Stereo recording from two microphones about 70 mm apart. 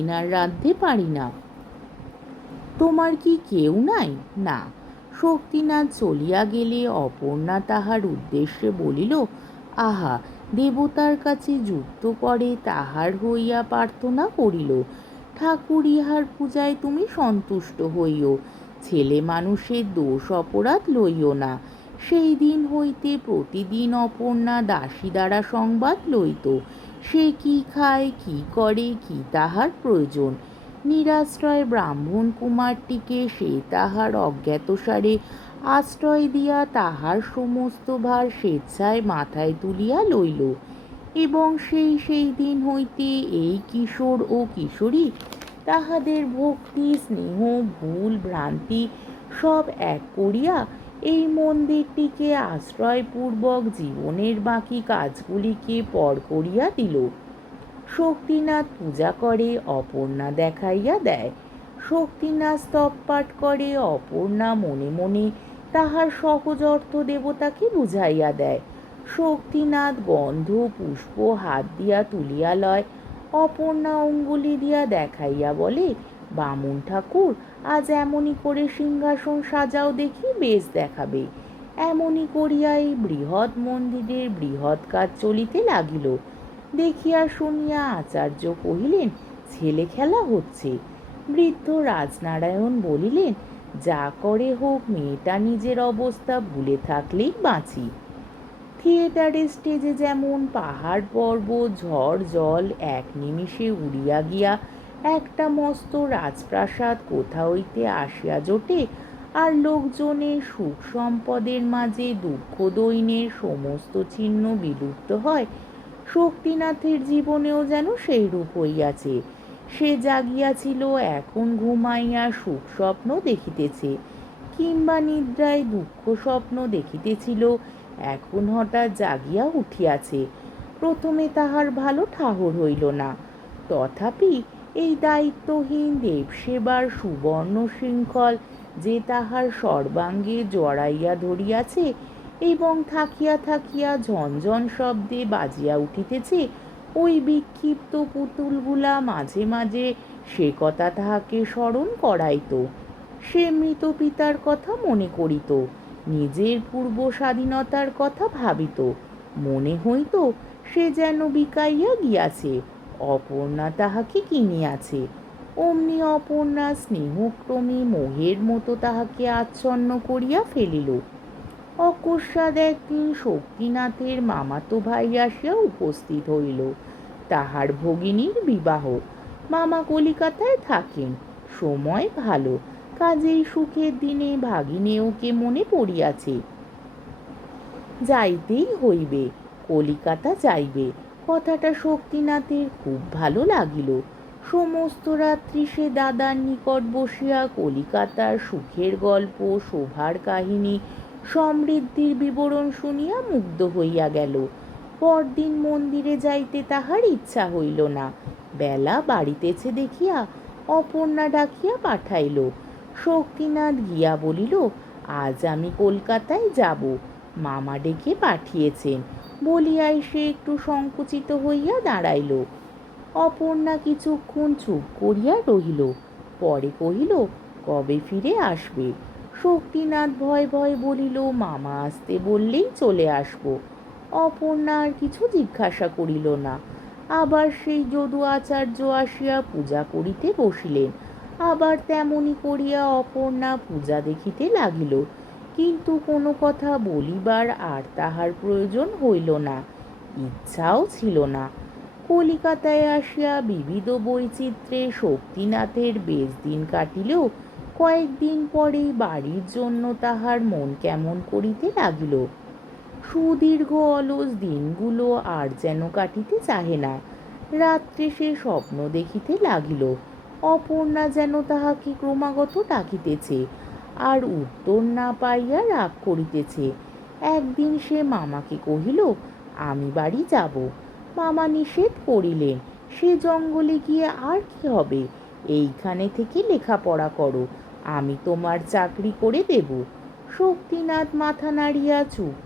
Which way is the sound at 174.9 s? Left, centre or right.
Left.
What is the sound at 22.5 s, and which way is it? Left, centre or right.
Speech, left.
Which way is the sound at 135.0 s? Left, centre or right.
Left.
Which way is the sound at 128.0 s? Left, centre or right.
Left.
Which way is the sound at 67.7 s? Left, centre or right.
Left.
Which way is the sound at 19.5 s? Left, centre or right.
Left.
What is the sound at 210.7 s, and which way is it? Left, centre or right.
Speech, left.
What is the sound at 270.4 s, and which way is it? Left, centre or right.
Speech, left.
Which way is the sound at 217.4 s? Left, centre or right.
Left.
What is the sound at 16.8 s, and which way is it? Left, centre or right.
A woman's voice, left.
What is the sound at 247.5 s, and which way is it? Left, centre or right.
Speech, left.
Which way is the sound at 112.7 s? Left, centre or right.
Left.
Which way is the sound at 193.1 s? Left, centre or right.
Left.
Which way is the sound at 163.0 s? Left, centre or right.
Left.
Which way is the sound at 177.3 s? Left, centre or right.
Left.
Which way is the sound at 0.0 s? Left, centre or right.
Left.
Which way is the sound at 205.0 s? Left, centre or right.
Left.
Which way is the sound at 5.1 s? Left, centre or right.
Left.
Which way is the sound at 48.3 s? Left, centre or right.
Left.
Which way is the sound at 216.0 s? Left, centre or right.
Left.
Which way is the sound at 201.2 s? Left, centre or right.
Left.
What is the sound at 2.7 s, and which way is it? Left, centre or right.
A woman's voice, left.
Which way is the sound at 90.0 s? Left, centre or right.
Left.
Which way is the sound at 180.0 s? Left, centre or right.
Left.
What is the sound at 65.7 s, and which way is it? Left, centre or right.
A woman's voice, left.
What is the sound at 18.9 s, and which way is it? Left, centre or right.
Speech, left.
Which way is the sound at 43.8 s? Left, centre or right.
Left.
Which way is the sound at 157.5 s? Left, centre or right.
Left.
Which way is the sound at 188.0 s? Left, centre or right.
Left.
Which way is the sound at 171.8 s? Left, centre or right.
Left.